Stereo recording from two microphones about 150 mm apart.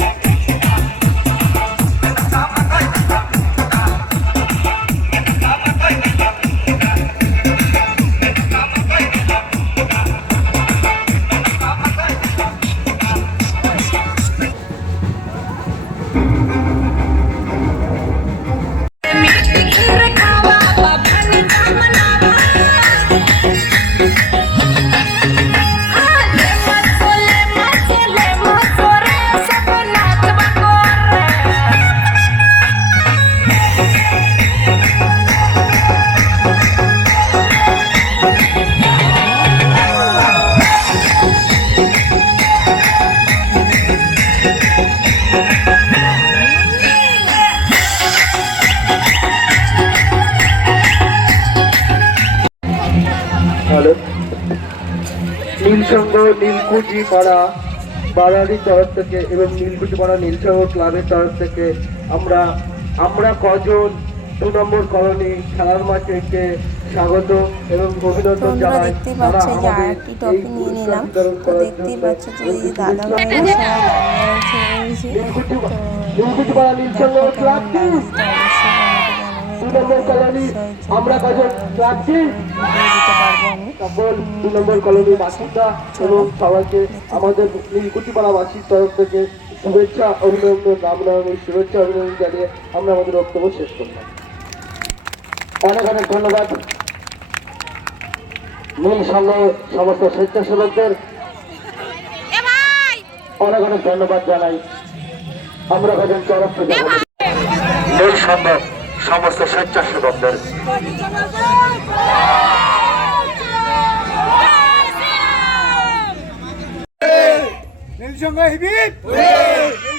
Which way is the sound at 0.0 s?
60° left (ahead or behind).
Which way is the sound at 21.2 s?
80° right.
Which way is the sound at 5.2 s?
60° left (ahead or behind).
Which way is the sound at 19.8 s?
15° right (ahead or behind).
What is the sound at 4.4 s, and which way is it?
Music, 40° left (ahead or behind).